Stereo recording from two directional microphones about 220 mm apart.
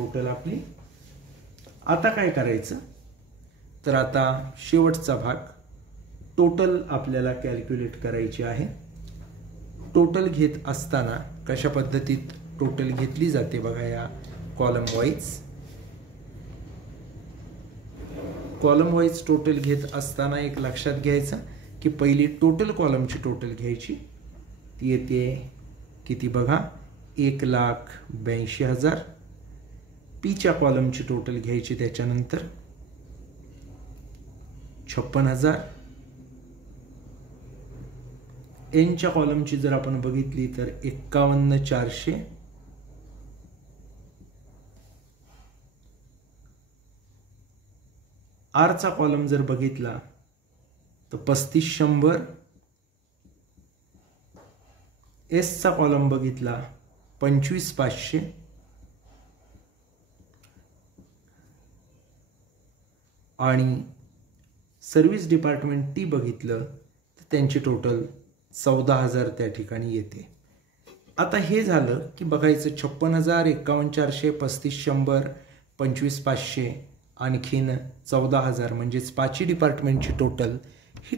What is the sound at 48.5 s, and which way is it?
Speech, 55° right (ahead or behind).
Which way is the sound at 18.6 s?
60° right (ahead or behind).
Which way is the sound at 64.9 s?
55° right (ahead or behind).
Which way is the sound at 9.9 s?
55° right (ahead or behind).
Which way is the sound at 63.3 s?
60° right (ahead or behind).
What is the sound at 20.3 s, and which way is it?
Speech, 55° right (ahead or behind).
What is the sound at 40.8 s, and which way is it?
Speech, 60° right (ahead or behind).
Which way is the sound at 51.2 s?
60° right (ahead or behind).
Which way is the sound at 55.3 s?
55° right (ahead or behind).